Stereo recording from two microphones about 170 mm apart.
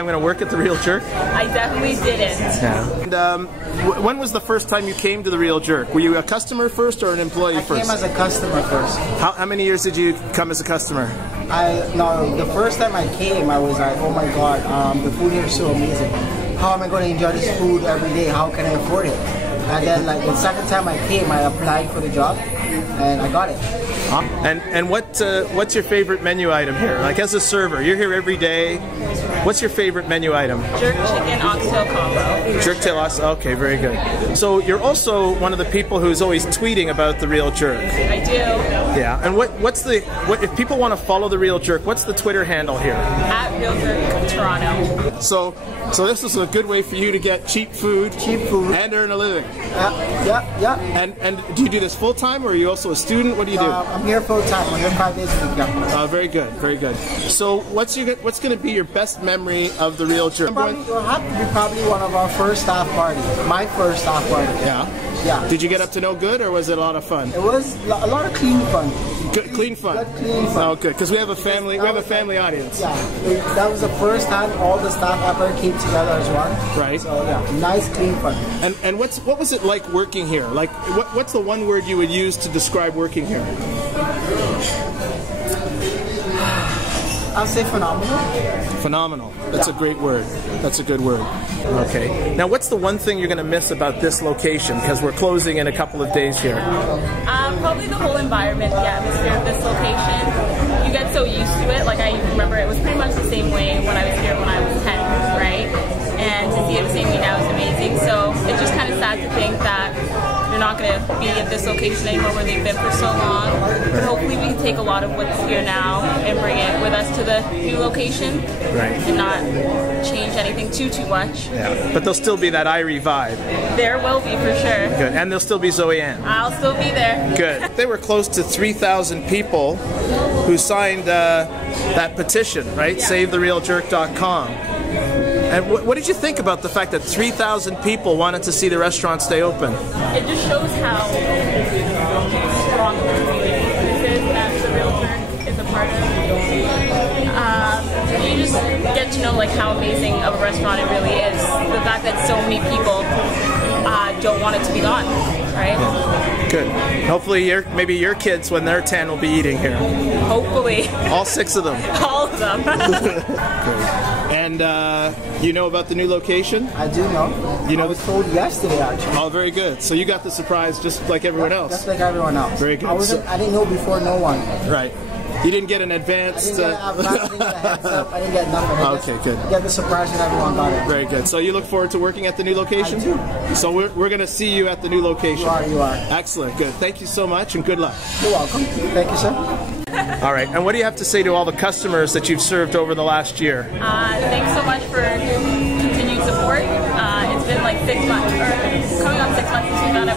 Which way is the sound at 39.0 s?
5° right (ahead or behind).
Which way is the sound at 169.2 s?
35° right (ahead or behind).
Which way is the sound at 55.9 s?
35° right (ahead or behind).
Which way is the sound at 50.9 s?
35° right (ahead or behind).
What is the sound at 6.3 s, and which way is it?
Speech, 30° right (ahead or behind).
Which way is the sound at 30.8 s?
5° left (ahead or behind).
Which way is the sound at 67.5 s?
5° left (ahead or behind).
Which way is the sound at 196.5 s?
5° left (ahead or behind).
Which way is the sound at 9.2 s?
20° right (ahead or behind).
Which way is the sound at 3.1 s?
20° right (ahead or behind).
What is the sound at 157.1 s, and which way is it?
Speech, centre (ahead or behind).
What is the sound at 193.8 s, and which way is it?
Speech, 10° left (ahead or behind).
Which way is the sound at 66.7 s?
40° right (ahead or behind).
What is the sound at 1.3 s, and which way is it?
Speech, 5° left (ahead or behind).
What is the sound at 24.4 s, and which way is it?
A man's voice, 5° right (ahead or behind).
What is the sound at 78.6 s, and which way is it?
Speech, 40° right (ahead or behind).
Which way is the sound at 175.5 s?
40° right (ahead or behind).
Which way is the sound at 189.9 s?
5° right (ahead or behind).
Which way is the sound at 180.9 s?
30° right (ahead or behind).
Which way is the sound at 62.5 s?
5° left (ahead or behind).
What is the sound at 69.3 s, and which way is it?
A man's voice, 40° right (ahead or behind).